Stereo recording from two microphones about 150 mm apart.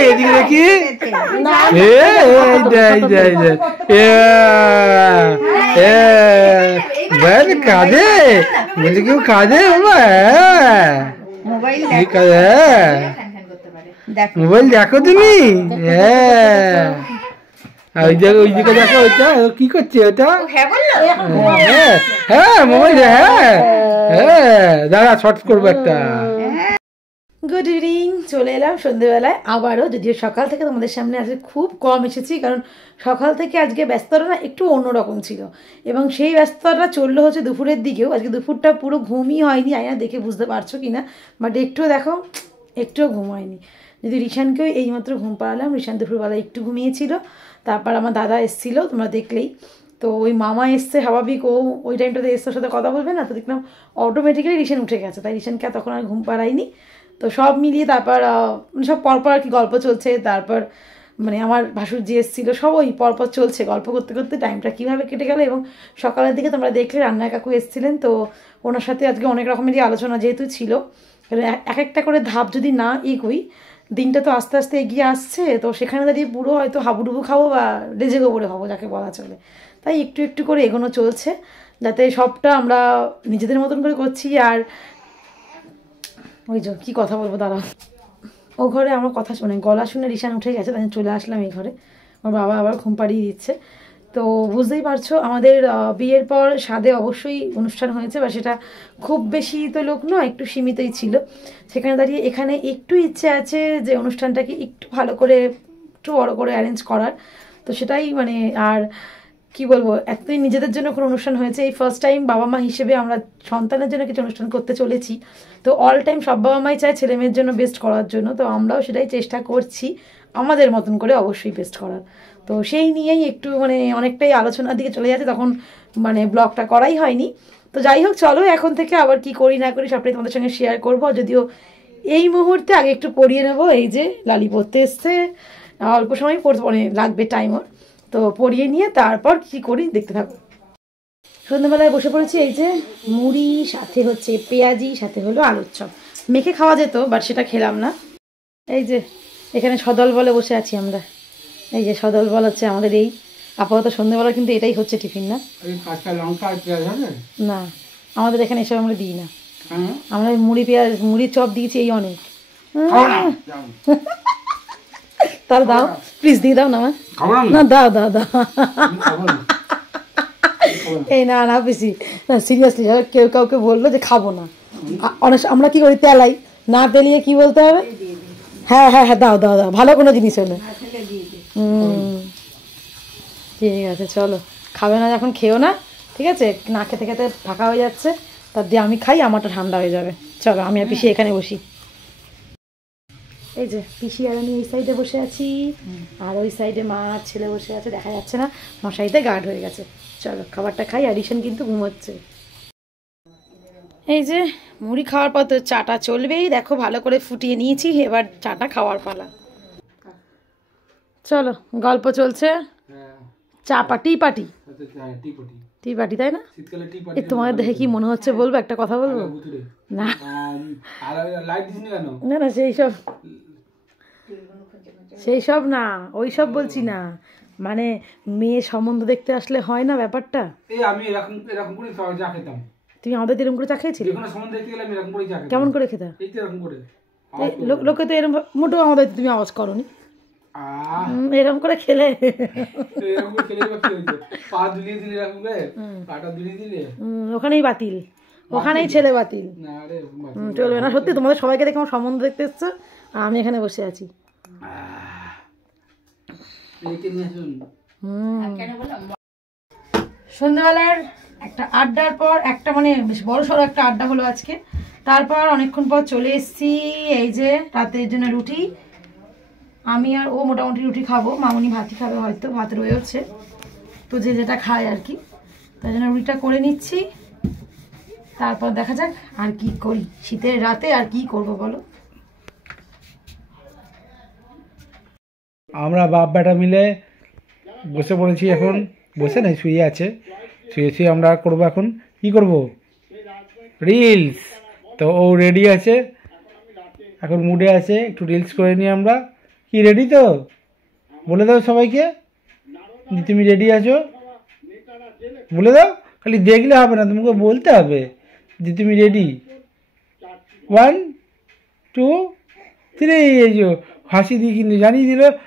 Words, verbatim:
এদিকে দেখি কাঁদে বলছি কেউ কাঁদে মোবাইল দেখো তুমি ওই দিকে দেখো ওইটা কি করছে ওটা হ্যাঁ মোবাইল হ্যাঁ হ্যাঁ দাঁড়া শর্টস করবো একটা। গুড ইভিনিং, চলে এলাম সন্ধ্যেবেলায় আবারও, যদিও সকাল থেকে তোমাদের সামনে আজকে খুব কম এসেছি, কারণ সকাল থেকে আজকে ব্যস্ততা না একটু অন্যরকম ছিল এবং সেই ব্যস্ততা চললো হচ্ছে দুপুরের দিকেও। আজকে দুপুরটা পুরো ঘুমই হয়নি, আয়না দেখে বুঝতে পারছো কি না, বাট একটুও দেখো একটুও ঘুম হয়নি। যদি রিশানকেও এইমাত্র ঘুম পাড়ালাম, রিশান দুপুরবেলা একটু ঘুমিয়েছিল, তারপর আমার দাদা এসেছিলো তোমরা দেখলেই, তো ওই মামা এসছে স্বাভাবিক, ও ওই টাইমটাতে এসছে সাথে কথা বলবে না, তো দেখলাম অটোমেটিক্যালি রিশান উঠে গেছে, তাই রিশানকে তখন আর ঘুম পাড়াইনি। তো সব মিলিয়ে তারপর মানে সব পরপর আর কি গল্প চলছে, তারপর মানে আমার ভাসুর যে এসেছিলো সব ওই পরপর চলছে, গল্প করতে করতে টাইমটা কীভাবে কেটে গেল। এবং সকালের দিকে তোমরা দেখলে রান্নার কাকু এসেছিলেন, তো ওনার সাথে আজকে অনেক রকমেরই আলোচনা যেহেতু ছিল, কারণ এক একটা করে ধাপ যদি না এগোই দিনটা তো আস্তে আস্তে এগিয়ে আসছে, তো সেখানে দাঁড়িয়ে পুরো হয়তো হাবুডুবু খাবো বা লেজে গোবরে খাবো যাকে বলা চলে, তাই একটু একটু করে এগোনো চলছে যাতে সবটা আমরা নিজেদের মতন করে করছি। আর ওই যে কী কথা বলবো দাঁড়া, ও ঘরে আমার কথা শুনে গলা শুনে রিশান উঠে গেছে, তাই চলে আসলাম এই ঘরে, ওর বাবা আবার ঘুম পাড়িয়ে দিচ্ছে। তো বুঝতেই পারছো আমাদের বিয়ের পর স্বাদে অবশ্যই অনুষ্ঠান হয়েছে, বা সেটা খুব বেশি তো লোক নয়, একটু সীমিতই ছিল। সেখানে দাঁড়িয়ে এখানে একটু ইচ্ছে আছে যে অনুষ্ঠানটাকে একটু ভালো করে একটু বড়ো করে অ্যারেঞ্জ করার, তো সেটাই মানে আর কি বলবো, এতদিন নিজেদের জন্য কোনো অনুষ্ঠান হয়েছে, এই ফার্স্ট টাইম বাবা মা হিসেবে আমরা সন্তানের জন্য কিছু অনুষ্ঠান করতে চলেছি। তো অল টাইম সব বাবা মাই চায় ছেলে মেয়ের জন্য বেস্ট করার জন্য, তো আমরাও সেটাই চেষ্টা করছি আমাদের মতন করে অবশ্যই বেস্ট করার। তো সেই নিয়েই একটু মানে অনেকটাই আলোচনার দিকে চলে যাচ্ছে, তখন মানে ব্লগটা করাই হয়নি। তো যাই হোক চলো এখন থেকে আবার কি করি না করি সবটাই তোমাদের সঙ্গে শেয়ার করবো, যদিও এই মুহূর্তে আগে একটু পড়িয়ে নেবো। এই যে লালি পড়তে এসছে, অল্প সময় পড়তে মানে লাগবে টাইম ওর, তো পড়িয়ে নিয়ে তারপর কি করি দেখতে থাকো। সন্ধ্যাবেলায় বসে পড়েছি, এই যে মুড়ি সাথে হচ্ছে পেঁয়াজি সাথে হলো আলুর চপ, মেখে খাওয়া যেত বাট সেটা খেলাম না। এই যে এখানে সদল বলে বসে আছি আমরা, এই যে সদল বল হচ্ছে আমাদের এই আপাতত সন্ধ্যাবেলা, কিন্তু এটাই হচ্ছে টিফিন না না আমাদের এখানে এসব আমরা দিই না, আমরা মুড়ি পেঁয়াজ মুড়ির চপ দিয়েছি এই অনেক, তার দাও প্লিজ দিয়ে দাও না না দাও দাও দাও এই না না বেশি না সিরিয়াসলি কেউ কাউকে বললো যে খাবো না অনেক আমরা কি করি তেলাই না তেলিয়ে কি বলতে হবে হ্যাঁ হ্যাঁ হ্যাঁ দাও দাও দাও ভালো কোনো জিনিস হলে হুম ঠিক আছে চলো খাবে না যখন খেও না ঠিক আছে না খেতে খেতে ফাঁকা হয়ে যাচ্ছে তার দিয়ে আমি খাই আমারটা ঠান্ডা হয়ে যাবে চলো আমি আর পিসি এখানে বসি এই যে পিসি আর আমি এই সাইডে বসে আছি আর ওই সাইডে মা ছেলে বসে আছে দেখা যাচ্ছে না মশাইতে গার্ড হয়ে গেছে চলো খাবারটা খাই আর রিশান কিন্তু ঘুমোচ্ছে এই যে মুড়ি খাওয়ার পর তো চাটা চলবেই দেখো ভালো করে ফুটিয়ে নিয়েছি এবার চাটা খাওয়ার পালা চলো গল্প চলছে চা পাটি পাটি টি পাটি তাই না এই তোমাদের দেখে কি মনে হচ্ছে বলবো একটা কথা বলবো না না না সেই সব সেই সব না ওই সব বলছি না মানে মেয়ে সম্বন্ধ দেখতে আসলে হয় না ব্যাপারটা আমি এরকম এরকম করে চা খেতাম তুমি আমাদের এরকম করে চা খেয়েছিলে সম্বন্ধ দেখতে গেলে আমি এরকম করে চা খেতাম কেমন করে খেতা এই এরকম করে লোকে তো এরকম মোটো আমাদের তুমি আওয়াজ করোনি এরকম করে খেলে এরকম করে খেলে কি হইতো পা দুলিয়ে দিলে এরকম করে পাটা দুলিয়ে দিলে ওখানেই বাতিল ওখানেই ছেলে বাতিল না রে চলবে না সত্যি তোমাদের সবাইকে দেখে আমার সম্বন্ধ দেখতে এসেছো আর আমি এখানে বসে আছি সন্ধ্যাবেলার একটা আড্ডার পর একটা মানে বেশ বড় সড়ো একটা আড্ডা হলো আজকে তারপর অনেকক্ষণ পর চলে এসেছি এই যে রাতের জন্য রুটি আমি আর ও মোটামুটি রুটি খাবো মামুনি ভাতই খাবে হয়তো ভাত রয়েছে তো যে যেটা খায় আর কি তাই জন্য রুটিটা করে নিচ্ছি তারপর দেখা যাক আর কি করি শীতের রাতে আর কি করব বলো আমরা বাপ বেটা মিলে বসে পড়েছি এখন বসে নাই শুয়ে আছে শুয়ে শুয়ে আমরা করবো এখন কি করব রিলস তো ও রেডি আছে এখন মুডে আছে একটু রিলস করে নিই আমরা কি রেডি তো বলে দাও সবাইকে যে তুমি রেডি আছো বলে দাও খালি দেখলে হবে না তোমাকে বলতে হবে যে তুমি রেডি ওয়ান টু থ্রি এই যে হাসি দিয়ে কিন্তু জানিয়ে দিল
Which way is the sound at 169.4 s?
5° left (ahead or behind).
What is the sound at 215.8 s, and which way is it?
Speech, centre (ahead or behind).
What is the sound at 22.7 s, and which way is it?
Speech, 5° right (ahead or behind).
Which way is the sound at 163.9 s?
5° left (ahead or behind).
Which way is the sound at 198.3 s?
20° right (ahead or behind).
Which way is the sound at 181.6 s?
5° left (ahead or behind).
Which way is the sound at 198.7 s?
5° left (ahead or behind).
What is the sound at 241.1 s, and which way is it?
Speech, 15° left (ahead or behind).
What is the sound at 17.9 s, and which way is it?
Speech, 5° left (ahead or behind).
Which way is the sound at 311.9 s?
Centre (ahead or behind).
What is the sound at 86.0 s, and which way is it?
A woman's voice, centre (ahead or behind).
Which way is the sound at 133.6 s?
50° left (ahead or behind).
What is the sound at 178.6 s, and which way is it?
Speech, 15° left (ahead or behind).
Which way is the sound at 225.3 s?
20° left (ahead or behind).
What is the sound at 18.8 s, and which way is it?
Speech, 15° right (ahead or behind).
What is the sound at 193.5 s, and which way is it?
A woman's voice, 15° right (ahead or behind).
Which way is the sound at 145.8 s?
5° right (ahead or behind).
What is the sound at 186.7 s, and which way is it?
Speech, 10° right (ahead or behind).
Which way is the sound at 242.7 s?
30° left (ahead or behind).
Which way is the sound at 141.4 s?
10° right (ahead or behind).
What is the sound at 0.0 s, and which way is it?
Speech, 5° left (ahead or behind).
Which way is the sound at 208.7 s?
10° left (ahead or behind).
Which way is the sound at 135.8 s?
5° left (ahead or behind).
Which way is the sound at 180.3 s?
20° left (ahead or behind).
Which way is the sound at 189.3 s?
5° left (ahead or behind).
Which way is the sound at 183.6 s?
Centre (ahead or behind).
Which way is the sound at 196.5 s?
55° right (ahead or behind).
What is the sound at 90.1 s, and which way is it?
Speech, centre (ahead or behind).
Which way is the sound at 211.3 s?
10° left (ahead or behind).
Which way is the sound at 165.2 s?
5° right (ahead or behind).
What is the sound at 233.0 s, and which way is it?
Speech, 20° left (ahead or behind).